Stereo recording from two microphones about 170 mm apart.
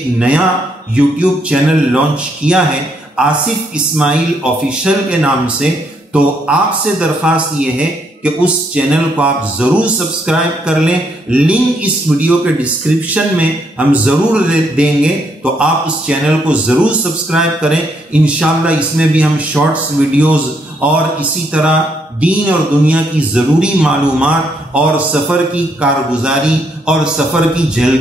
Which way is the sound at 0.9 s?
5° right (ahead or behind).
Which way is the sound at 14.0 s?
5° right (ahead or behind).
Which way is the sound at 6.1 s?
5° right (ahead or behind).